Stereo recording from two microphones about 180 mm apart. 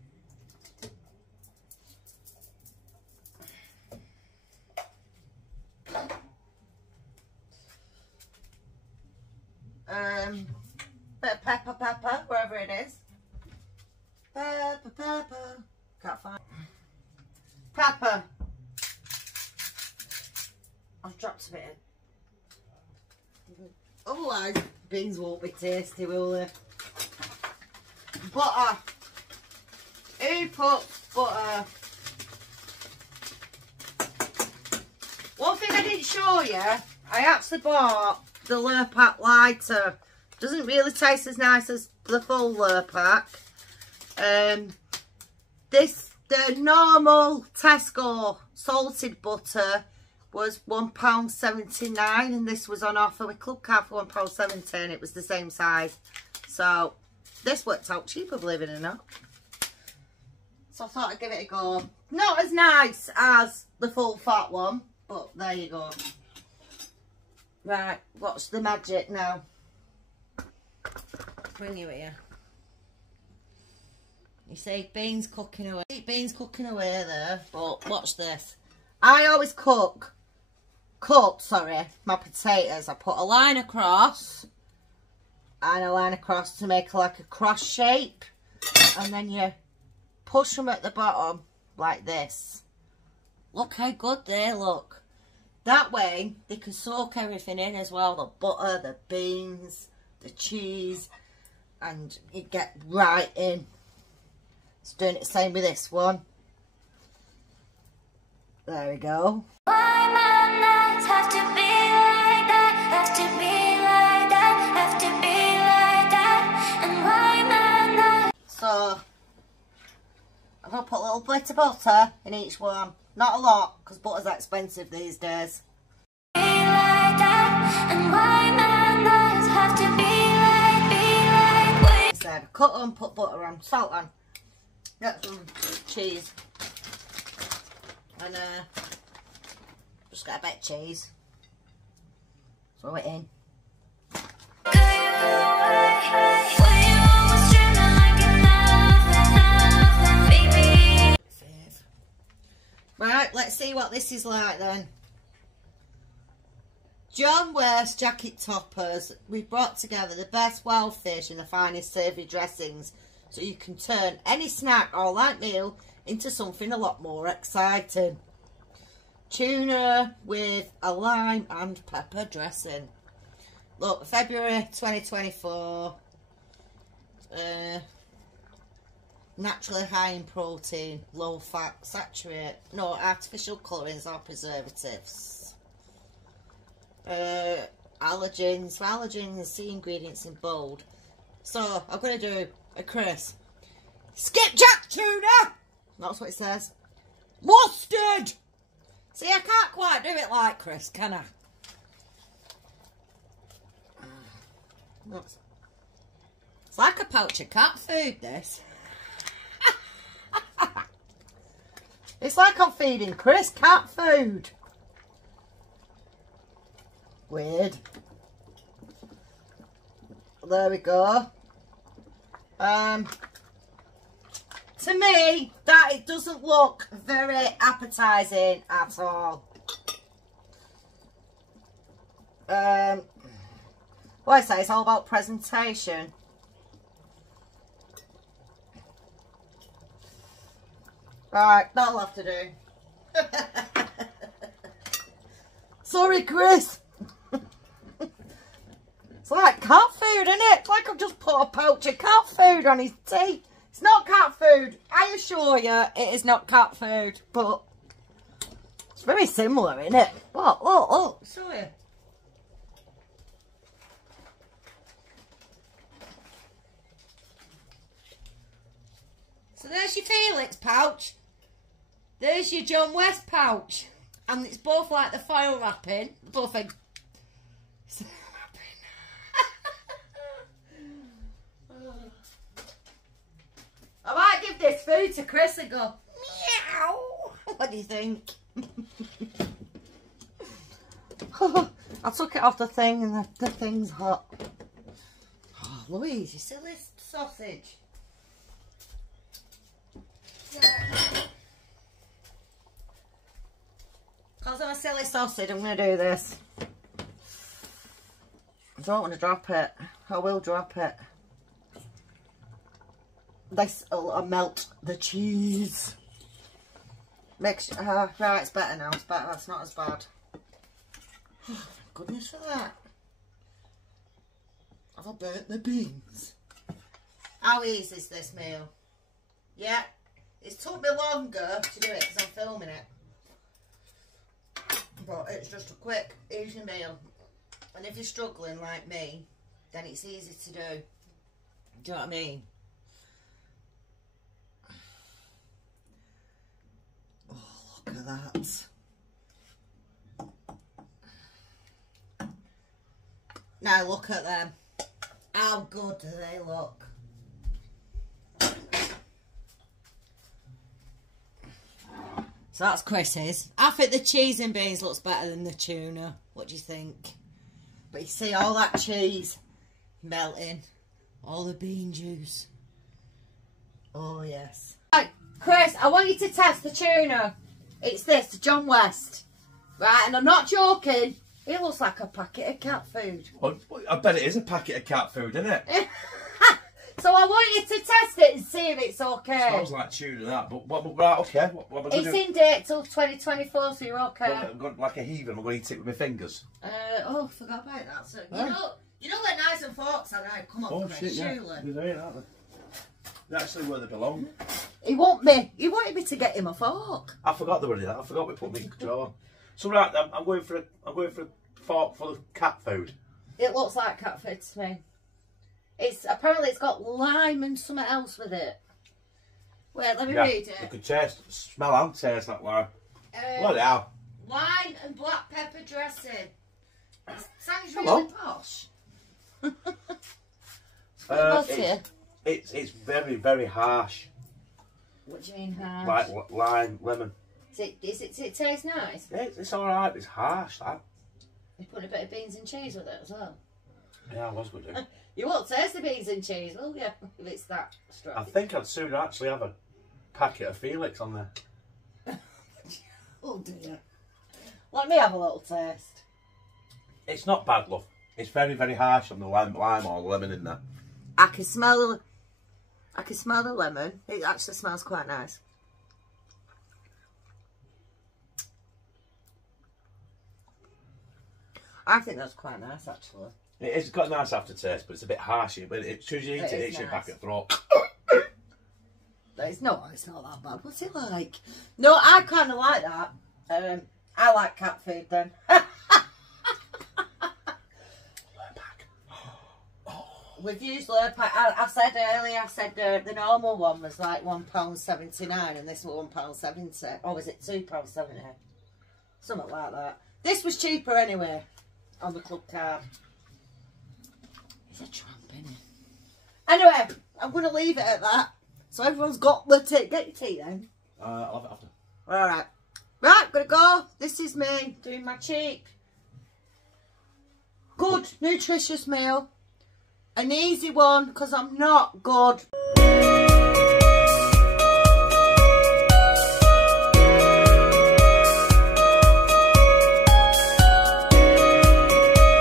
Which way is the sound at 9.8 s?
Centre (ahead or behind).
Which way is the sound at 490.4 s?
25° left (ahead or behind).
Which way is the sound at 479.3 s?
20° left (ahead or behind).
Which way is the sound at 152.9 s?
35° right (ahead or behind).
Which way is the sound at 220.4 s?
20° right (ahead or behind).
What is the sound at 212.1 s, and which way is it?
Speech, 20° right (ahead or behind).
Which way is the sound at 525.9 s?
Centre (ahead or behind).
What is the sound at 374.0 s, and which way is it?
Speech, 35° right (ahead or behind).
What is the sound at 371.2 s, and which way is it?
A man's voice, 40° right (ahead or behind).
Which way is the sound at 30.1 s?
5° left (ahead or behind).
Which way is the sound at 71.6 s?
50° right (ahead or behind).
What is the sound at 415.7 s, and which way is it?
A woman's voice, 20° left (ahead or behind).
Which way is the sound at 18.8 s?
15° left (ahead or behind).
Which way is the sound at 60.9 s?
5° left (ahead or behind).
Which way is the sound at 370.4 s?
45° right (ahead or behind).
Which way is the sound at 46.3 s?
20° right (ahead or behind).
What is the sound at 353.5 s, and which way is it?
Speech, 40° right (ahead or behind).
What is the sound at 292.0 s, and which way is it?
Speech, 20° right (ahead or behind).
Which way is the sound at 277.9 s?
40° right (ahead or behind).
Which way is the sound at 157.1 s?
35° right (ahead or behind).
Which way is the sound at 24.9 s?
Centre (ahead or behind).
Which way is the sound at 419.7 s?
30° left (ahead or behind).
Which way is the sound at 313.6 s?
10° right (ahead or behind).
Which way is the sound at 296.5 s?
50° right (ahead or behind).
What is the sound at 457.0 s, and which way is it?
Speech, 10° left (ahead or behind).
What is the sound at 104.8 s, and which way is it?
Speech, 20° right (ahead or behind).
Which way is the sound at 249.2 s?
20° right (ahead or behind).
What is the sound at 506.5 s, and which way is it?
Speech, 20° left (ahead or behind).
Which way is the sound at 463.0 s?
15° left (ahead or behind).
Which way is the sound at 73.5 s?
45° right (ahead or behind).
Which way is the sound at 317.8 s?
25° right (ahead or behind).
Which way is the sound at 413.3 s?
20° left (ahead or behind).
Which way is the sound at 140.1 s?
30° right (ahead or behind).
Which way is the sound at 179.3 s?
35° right (ahead or behind).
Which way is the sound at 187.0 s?
35° right (ahead or behind).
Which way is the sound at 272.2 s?
45° right (ahead or behind).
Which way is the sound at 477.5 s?
10° right (ahead or behind).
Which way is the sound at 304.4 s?
65° right (ahead or behind).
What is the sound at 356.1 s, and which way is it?
Speech, 70° right (ahead or behind).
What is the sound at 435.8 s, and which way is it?
Speech, 10° left (ahead or behind).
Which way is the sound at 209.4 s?
35° right (ahead or behind).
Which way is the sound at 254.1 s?
10° left (ahead or behind).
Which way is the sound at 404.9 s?
20° left (ahead or behind).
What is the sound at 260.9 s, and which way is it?
Speech, 30° right (ahead or behind).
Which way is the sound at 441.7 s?
35° left (ahead or behind).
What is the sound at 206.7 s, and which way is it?
Speech, 30° right (ahead or behind).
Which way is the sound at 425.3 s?
65° left (ahead or behind).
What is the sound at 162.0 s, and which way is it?
Speech, 30° right (ahead or behind).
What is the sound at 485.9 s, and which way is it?
Laughter, 25° left (ahead or behind).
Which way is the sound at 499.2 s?
25° left (ahead or behind).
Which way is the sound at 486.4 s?
25° left (ahead or behind).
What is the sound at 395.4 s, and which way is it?
Speech, 20° right (ahead or behind).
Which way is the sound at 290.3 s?
15° right (ahead or behind).